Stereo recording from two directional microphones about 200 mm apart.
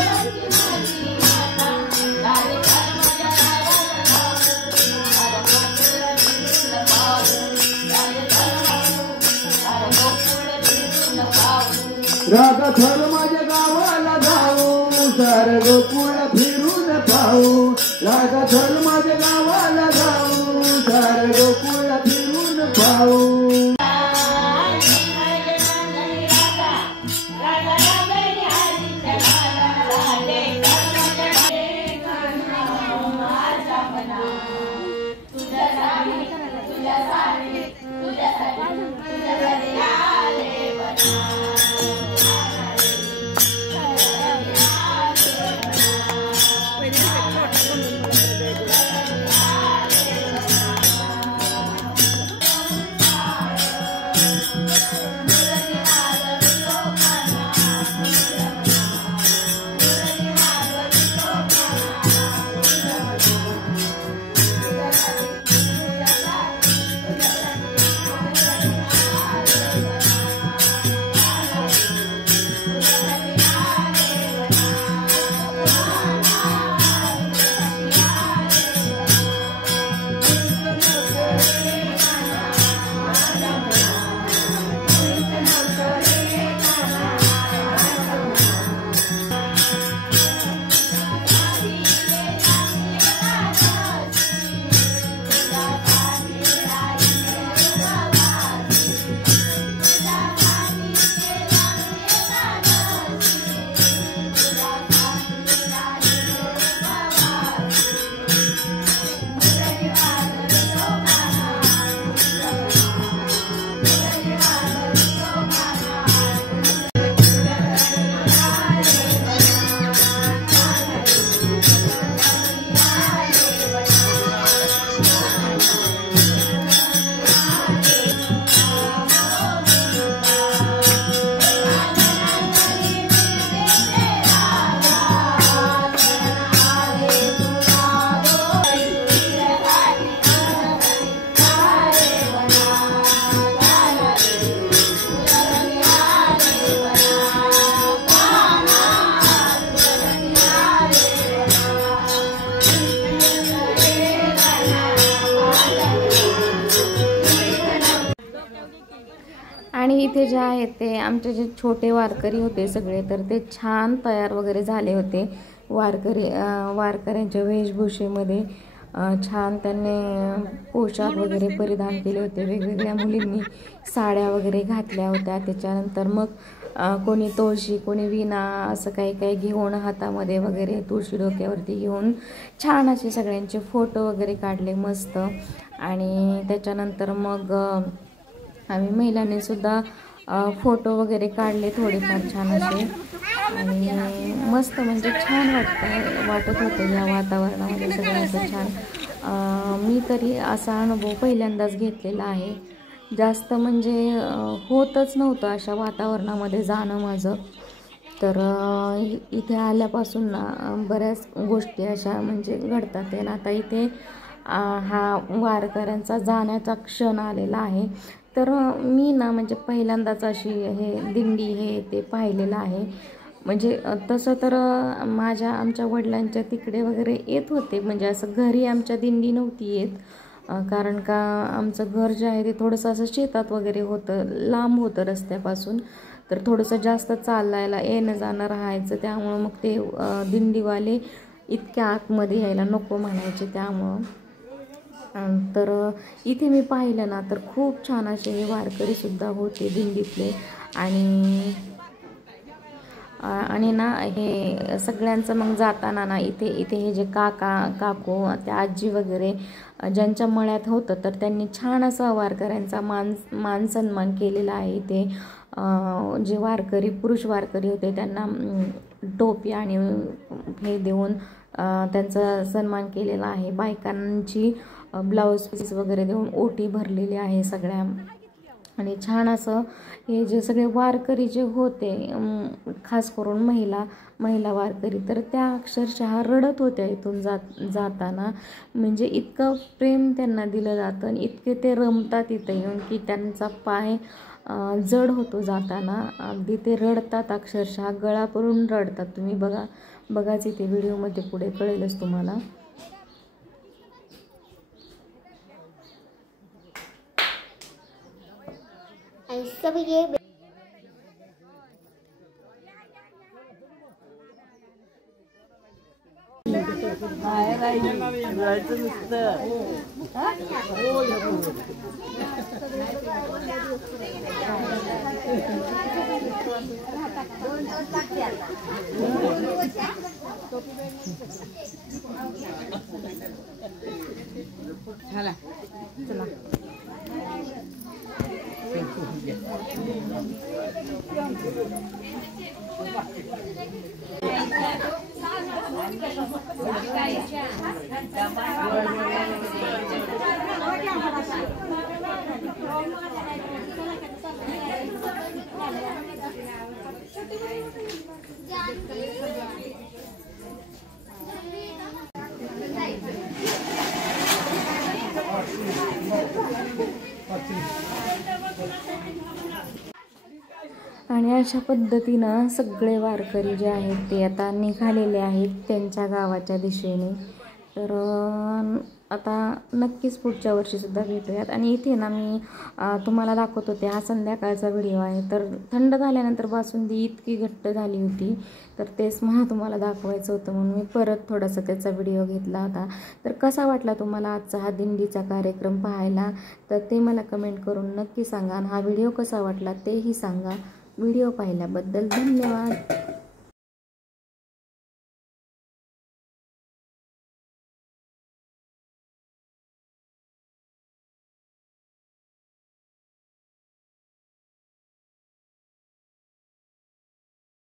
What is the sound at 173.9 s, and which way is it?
A woman's voice, centre (ahead or behind).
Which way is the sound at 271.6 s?
5° left (ahead or behind).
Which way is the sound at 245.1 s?
10° left (ahead or behind).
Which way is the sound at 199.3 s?
5° left (ahead or behind).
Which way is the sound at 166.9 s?
5° left (ahead or behind).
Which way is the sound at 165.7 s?
30° left (ahead or behind).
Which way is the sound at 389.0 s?
10° left (ahead or behind).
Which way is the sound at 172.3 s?
65° right (ahead or behind).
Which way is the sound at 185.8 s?
5° left (ahead or behind).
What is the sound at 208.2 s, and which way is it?
A woman's voice, 5° left (ahead or behind).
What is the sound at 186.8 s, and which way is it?
A woman's voice, 5° right (ahead or behind).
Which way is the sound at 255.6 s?
Centre (ahead or behind).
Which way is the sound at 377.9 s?
10° left (ahead or behind).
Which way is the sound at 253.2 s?
5° left (ahead or behind).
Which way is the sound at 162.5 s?
Centre (ahead or behind).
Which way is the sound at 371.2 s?
5° left (ahead or behind).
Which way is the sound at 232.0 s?
5° left (ahead or behind).